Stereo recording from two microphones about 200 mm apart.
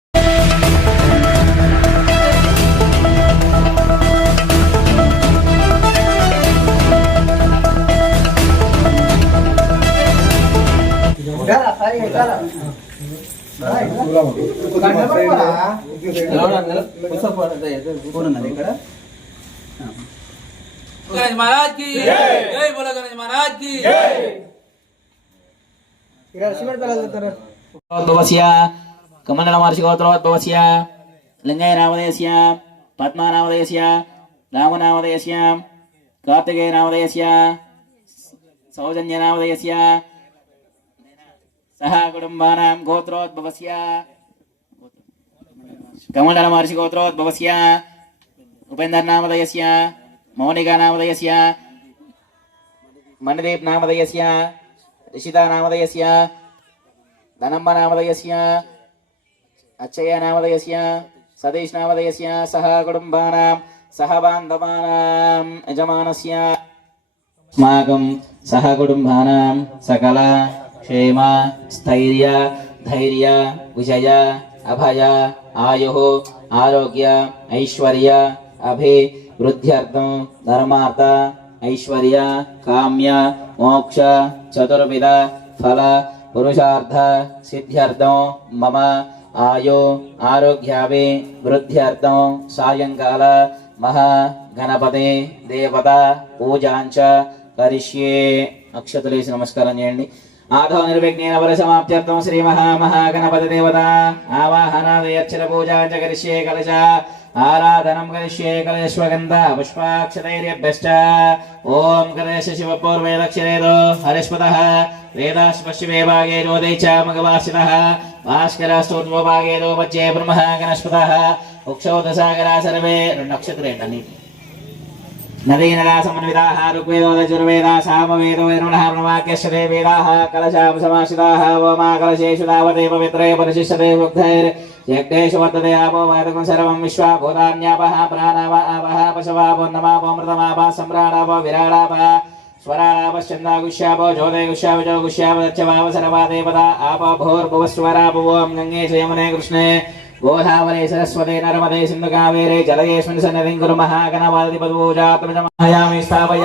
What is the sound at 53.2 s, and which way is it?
Speech, 45° left (ahead or behind).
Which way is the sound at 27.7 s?
25° right (ahead or behind).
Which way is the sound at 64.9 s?
45° left (ahead or behind).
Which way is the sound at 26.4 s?
20° right (ahead or behind).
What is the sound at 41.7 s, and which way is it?
Speech, 35° left (ahead or behind).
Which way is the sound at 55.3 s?
45° left (ahead or behind).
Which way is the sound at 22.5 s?
Centre (ahead or behind).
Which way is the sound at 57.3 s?
45° left (ahead or behind).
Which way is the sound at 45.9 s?
35° left (ahead or behind).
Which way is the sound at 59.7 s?
45° left (ahead or behind).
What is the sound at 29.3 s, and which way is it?
Speech, 50° left (ahead or behind).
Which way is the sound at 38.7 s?
35° left (ahead or behind).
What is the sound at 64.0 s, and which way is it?
Speech, 25° left (ahead or behind).